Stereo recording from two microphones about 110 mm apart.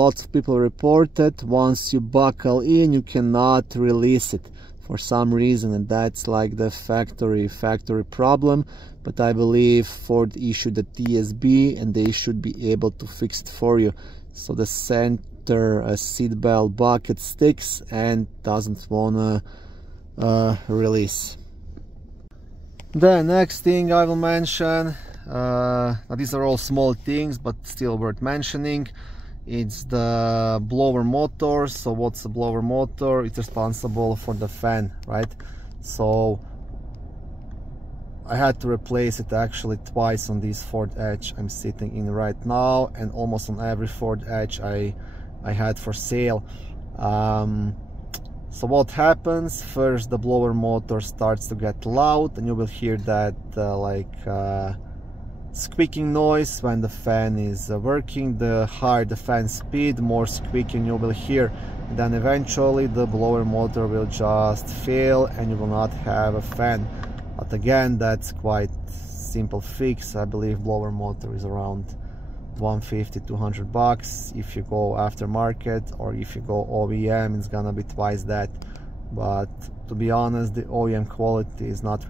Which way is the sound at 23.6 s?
15° right (ahead or behind).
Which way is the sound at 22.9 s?
10° right (ahead or behind).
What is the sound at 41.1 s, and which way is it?
Speech, 15° right (ahead or behind).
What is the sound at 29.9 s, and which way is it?
Speech, 5° right (ahead or behind).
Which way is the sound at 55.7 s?
15° right (ahead or behind).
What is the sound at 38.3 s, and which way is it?
Speech, 15° right (ahead or behind).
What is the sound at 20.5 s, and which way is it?
Speech, 40° right (ahead or behind).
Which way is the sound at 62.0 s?
15° right (ahead or behind).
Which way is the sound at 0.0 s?
40° right (ahead or behind).